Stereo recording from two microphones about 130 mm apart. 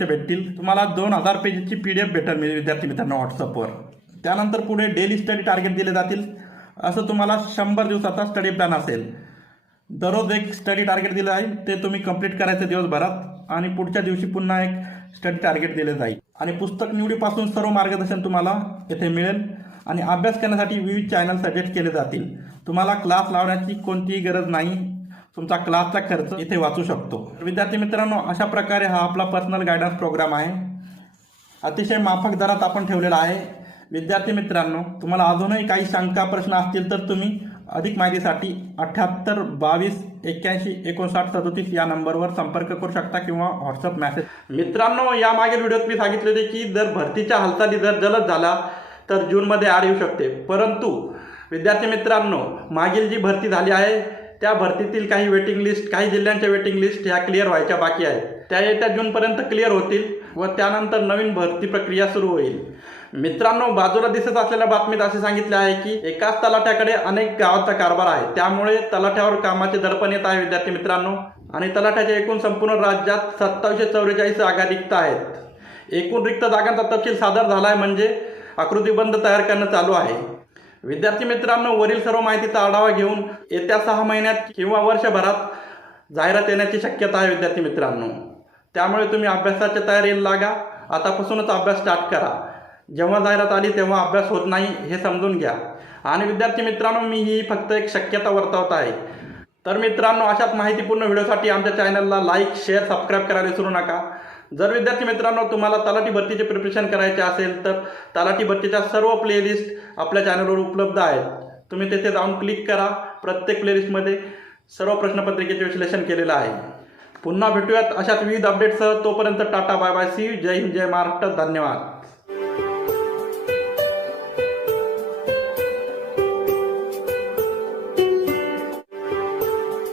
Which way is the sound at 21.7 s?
20° left (ahead or behind).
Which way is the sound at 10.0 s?
20° left (ahead or behind).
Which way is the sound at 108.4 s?
Centre (ahead or behind).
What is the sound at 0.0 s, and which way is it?
A man's voice, 20° left (ahead or behind).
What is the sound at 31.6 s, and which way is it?
A man's voice, 25° left (ahead or behind).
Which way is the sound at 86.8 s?
Centre (ahead or behind).